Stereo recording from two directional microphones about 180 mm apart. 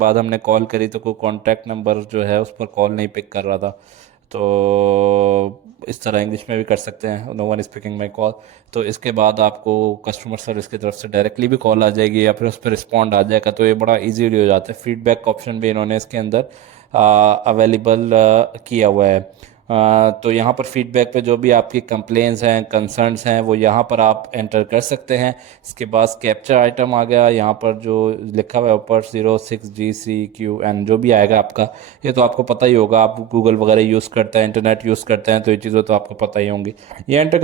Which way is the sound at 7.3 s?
25° right (ahead or behind).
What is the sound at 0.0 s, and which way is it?
Speech, 50° right (ahead or behind).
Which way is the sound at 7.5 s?
40° right (ahead or behind).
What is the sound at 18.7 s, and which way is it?
Speech, 40° right (ahead or behind).